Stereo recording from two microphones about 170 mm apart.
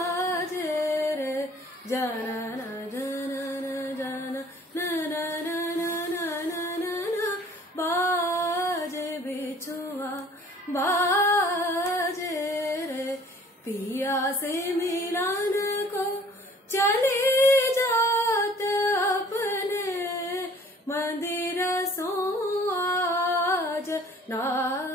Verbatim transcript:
रे जाना ना जाना ना जाना ना ना ना ना ना ना ना ना बाजे बिछुआ बाजे रे पिया से मिलन को चले जात अपने मंदिर सो आज ना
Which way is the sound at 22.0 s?
15° left (ahead or behind).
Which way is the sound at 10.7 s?
15° left (ahead or behind).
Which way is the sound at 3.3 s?
15° left (ahead or behind).